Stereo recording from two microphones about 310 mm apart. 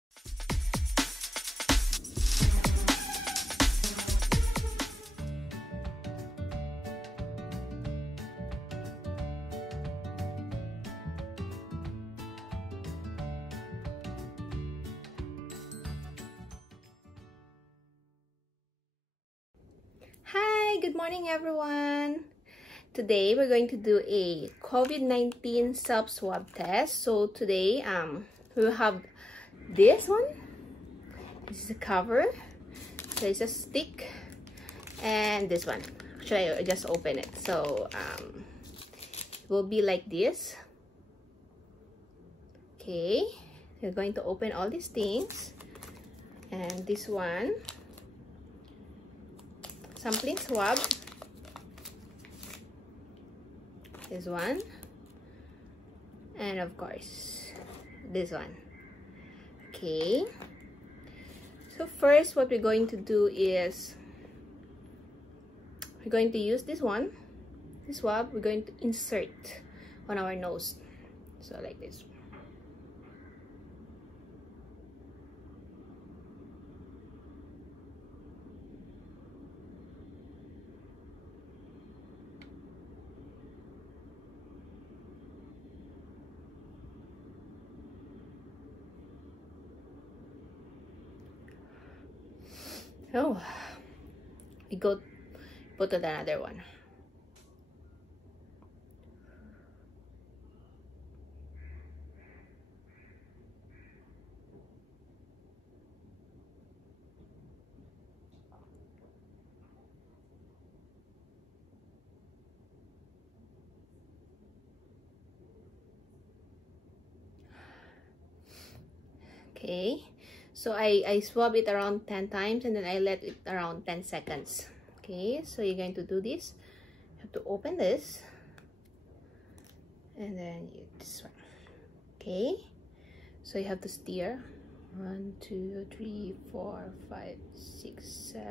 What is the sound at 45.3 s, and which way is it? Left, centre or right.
Computer keyboard, centre.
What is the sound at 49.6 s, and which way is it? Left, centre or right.
Crumpling, centre.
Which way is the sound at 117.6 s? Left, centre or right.
Centre.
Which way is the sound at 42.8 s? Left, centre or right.
Centre.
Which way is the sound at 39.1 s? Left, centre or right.
Centre.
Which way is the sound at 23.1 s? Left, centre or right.
Centre.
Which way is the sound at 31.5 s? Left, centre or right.
Centre.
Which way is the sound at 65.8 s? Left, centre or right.
Centre.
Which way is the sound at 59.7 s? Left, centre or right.
Centre.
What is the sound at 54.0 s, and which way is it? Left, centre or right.
Speech, centre.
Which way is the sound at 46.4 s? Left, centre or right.
Centre.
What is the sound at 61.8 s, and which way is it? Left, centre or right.
Speech, centre.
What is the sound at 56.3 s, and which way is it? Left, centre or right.
Speech, centre.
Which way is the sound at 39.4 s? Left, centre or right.
Centre.